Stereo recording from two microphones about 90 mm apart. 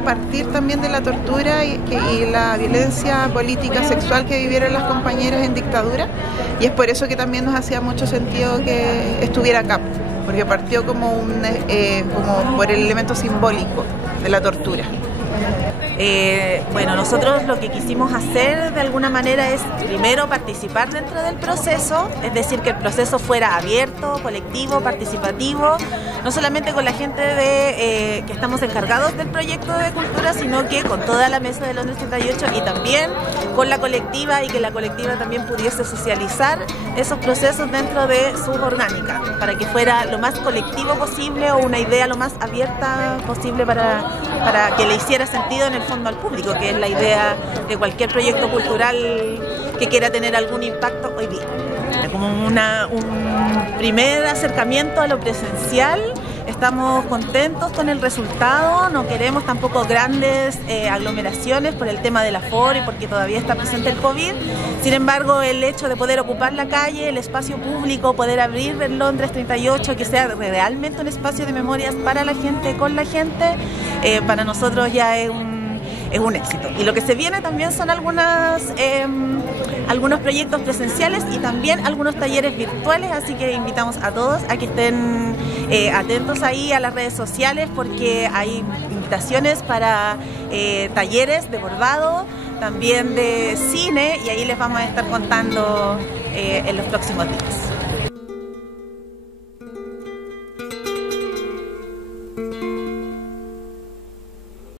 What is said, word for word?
Partir también de la tortura y, que, y la violencia política sexual que vivieron las compañeras en dictadura, y es por eso que también nos hacía mucho sentido que estuviera acá, porque partió como, un, eh, como por el elemento simbólico de la tortura. Eh, bueno, nosotros lo que quisimos hacer de alguna manera es primero participar dentro del proceso, es decir, que el proceso fuera abierto, colectivo, participativo, no solamente con la gente de, eh, que estamos encargados del proyecto de cultura, sino que con toda la mesa de Londres treinta y ocho y también con la colectiva, y que la colectiva también pudiese socializar esos procesos dentro de sus orgánicas, para que fuera lo más colectivo posible o una idea lo más abierta posible para, para que le hiciera sentido en el fondo al público, que es la idea de cualquier proyecto cultural que quiera tener algún impacto hoy día. Como una, un primer acercamiento a lo presencial, estamos contentos con el resultado, no queremos tampoco grandes eh, aglomeraciones por el tema del aforo y porque todavía está presente el COVID. Sin embargo, el hecho de poder ocupar la calle, el espacio público, poder abrir en Londres treinta y ocho, que sea realmente un espacio de memorias para la gente, con la gente, eh, para nosotros ya es un es un éxito. Y lo que se viene también son algunas, eh, algunos proyectos presenciales y también algunos talleres virtuales, así que invitamos a todos a que estén eh, atentos ahí a las redes sociales, porque hay invitaciones para eh, talleres de bordado, también de cine, y ahí les vamos a estar contando eh, en los próximos días.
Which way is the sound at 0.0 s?
Centre (ahead or behind).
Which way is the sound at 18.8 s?
15° left (ahead or behind).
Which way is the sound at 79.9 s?
10° right (ahead or behind).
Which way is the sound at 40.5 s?
35° left (ahead or behind).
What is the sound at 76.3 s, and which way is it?
Speech, 10° right (ahead or behind).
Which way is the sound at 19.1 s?
Centre (ahead or behind).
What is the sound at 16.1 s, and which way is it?
Speech, centre (ahead or behind).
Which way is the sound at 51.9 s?
25° left (ahead or behind).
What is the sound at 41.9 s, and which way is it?
A woman's voice, centre (ahead or behind).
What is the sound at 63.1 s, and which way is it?
Speech, 10° right (ahead or behind).